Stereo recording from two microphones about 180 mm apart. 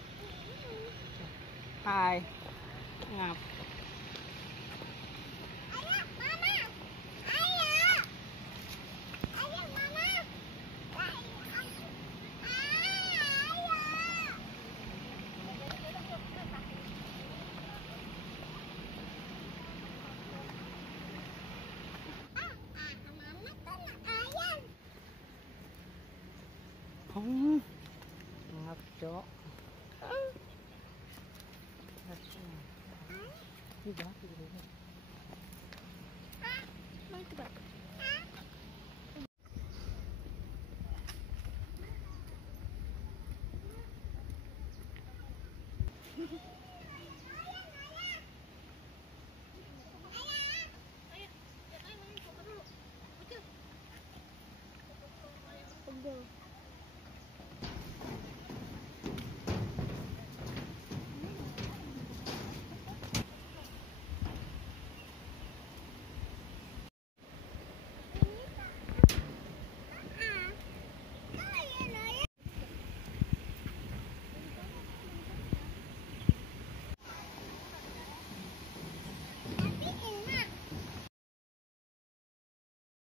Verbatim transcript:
Hai. Ngap. Ayah, Mama. Ayah. Ayah, Mama. Oh, ngap cok. Ini berapa ini? Ah, mau coba.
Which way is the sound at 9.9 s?
25° left (ahead or behind).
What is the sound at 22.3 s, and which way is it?
Honk, 25° left (ahead or behind).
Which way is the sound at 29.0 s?
20° left (ahead or behind).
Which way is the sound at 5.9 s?
25° left (ahead or behind).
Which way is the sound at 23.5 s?
25° left (ahead or behind).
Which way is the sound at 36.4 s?
20° left (ahead or behind).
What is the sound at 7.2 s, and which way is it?
Cat, 30° left (ahead or behind).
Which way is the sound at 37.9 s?
20° left (ahead or behind).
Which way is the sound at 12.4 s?
25° left (ahead or behind).